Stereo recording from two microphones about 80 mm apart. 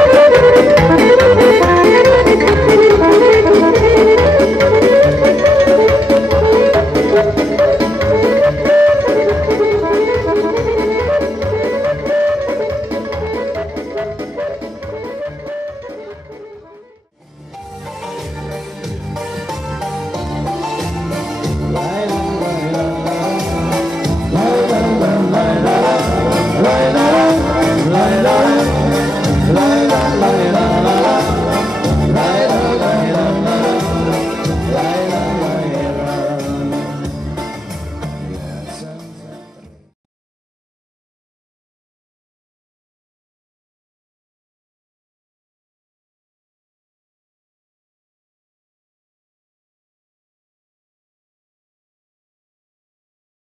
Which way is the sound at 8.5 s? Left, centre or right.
Centre.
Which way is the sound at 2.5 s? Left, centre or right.
Right.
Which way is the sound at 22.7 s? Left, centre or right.
Centre.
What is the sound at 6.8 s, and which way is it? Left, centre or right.
Music, right.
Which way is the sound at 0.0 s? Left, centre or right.
Centre.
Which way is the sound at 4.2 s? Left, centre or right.
Right.